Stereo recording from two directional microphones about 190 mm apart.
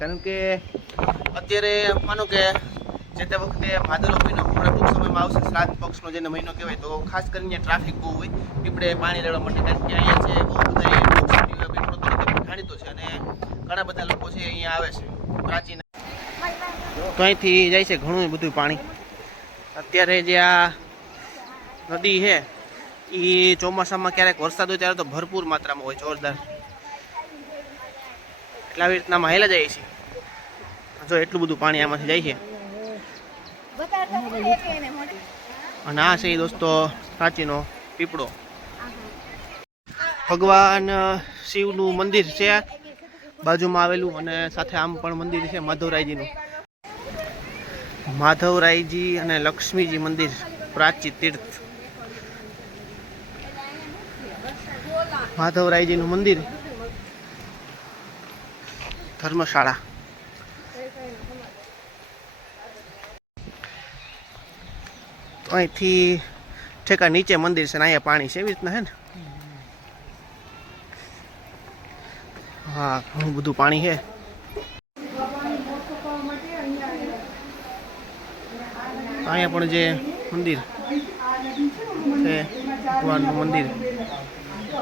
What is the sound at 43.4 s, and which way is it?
A man's voice, 15° left (ahead or behind).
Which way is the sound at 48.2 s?
10° left (ahead or behind).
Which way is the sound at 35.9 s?
Centre (ahead or behind).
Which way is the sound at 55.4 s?
15° left (ahead or behind).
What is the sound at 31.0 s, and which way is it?
Speech, 15° left (ahead or behind).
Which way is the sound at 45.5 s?
15° right (ahead or behind).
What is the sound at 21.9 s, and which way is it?
A man's voice, 25° left (ahead or behind).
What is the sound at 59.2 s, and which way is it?
Speech, 10° left (ahead or behind).